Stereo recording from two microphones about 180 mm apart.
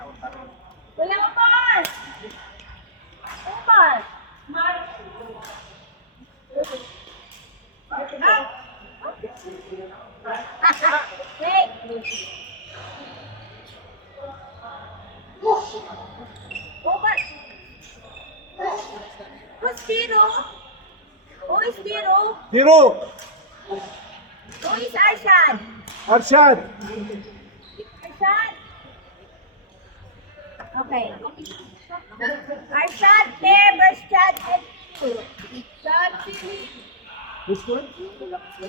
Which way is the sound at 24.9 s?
55° right (ahead or behind).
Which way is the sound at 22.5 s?
35° right (ahead or behind).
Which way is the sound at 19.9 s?
55° right (ahead or behind).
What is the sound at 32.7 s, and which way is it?
A child's voice, 55° right (ahead or behind).